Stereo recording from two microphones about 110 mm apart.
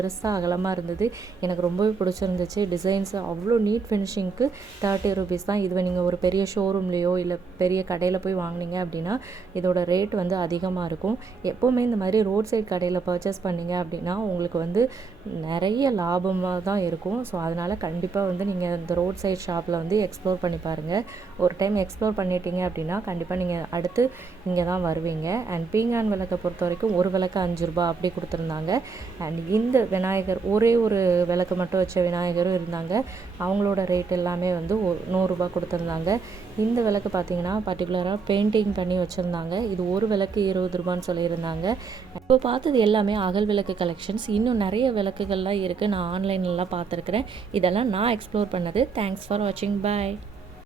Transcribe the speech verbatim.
பெருசாக அகலமாக இருந்தது. எனக்கு ரொம்பவே பிடிச்சிருந்துச்சு. டிசைன்ஸ் அவ்வளோ நீட் ஃபினிஷிங்க்கு தேர்ட்டி ருபீஸ் தான். இதுவே நீங்கள் ஒரு பெரிய ஷோரூம்லேயோ இல்லை பெரிய கடையில் போய் வாங்கினீங்க அப்படின்னா இதோட ரேட் வந்து அதிகமாக இருக்கும். எப்போவுமே இந்த மாதிரி ரோட் சைட் கடையில் பர்ச்சேஸ் பண்ணிங்க அப்படின்னா உங்களுக்கு வந்து நிறைய லாபமாக தான் இருக்கும். ஸோ அதனால் கண்டிப்பாக வந்து நீங்கள் இந்த ரோட் சைட் ஷாப்பில் வந்து எக்ஸ்ப்ளோர் பண்ணி பாருங்கள். ஒரு டைம் எக்ஸ்ப்ளோர் பண்ணிட்டீங்க அப்படின்னா கண்டிப்பாக நீங்கள் அடுத்து இங்கே தான் வருவீங்க. அண்ட் பீங்கான் விளக்கை பொறுத்த வரைக்கும் ஒரு விளக்கு அஞ்சு ரூபா அப்படி கொடுத்துருந்தாங்க. அண்ட் இந்த விநாயகர் ஒரே ஒரு விளக்கு மட்டும் வச்ச விநாயகரும் இருந்தாங்க. அவங்களோட ரேட் எல்லாமே வந்து நூறுரூபா கொடுத்துருந்தாங்க. இந்த விளக்கு பார்த்திங்கன்னா பர்டிகுலராக பெயிண்டிங் பண்ணி வச்சுருந்தாங்க. இது ஒரு விளக்கு இருபது ரூபான்னு சொல்லியிருந்தாங்க. இப்போ பார்த்தது எல்லாமே அகல் விளக்கு கலெக்ஷன்ஸ். இன்னும் நிறைய விளக்குகள்லாம் இருக்குது. நான் ஆன்லைன்லலாம் பார்த்துருக்குறேன். இதெல்லாம் நான் எக்ஸ்ப்ளோர் பண்ணது. தேங்க்ஸ் ஃபார் வாட்சிங். பாய்.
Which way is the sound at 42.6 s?
45° right (ahead or behind).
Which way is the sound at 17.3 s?
30° right (ahead or behind).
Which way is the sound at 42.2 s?
60° right (ahead or behind).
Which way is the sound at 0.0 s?
30° right (ahead or behind).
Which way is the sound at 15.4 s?
45° right (ahead or behind).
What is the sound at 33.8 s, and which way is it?
A woman's voice, 30° right (ahead or behind).